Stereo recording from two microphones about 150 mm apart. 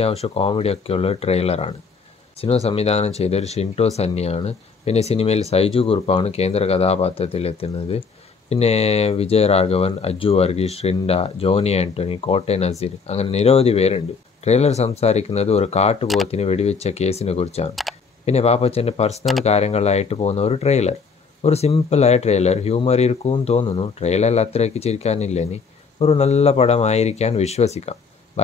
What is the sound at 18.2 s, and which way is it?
Speech, 45° left (ahead or behind).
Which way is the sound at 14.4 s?
45° left (ahead or behind).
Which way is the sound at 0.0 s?
45° left (ahead or behind).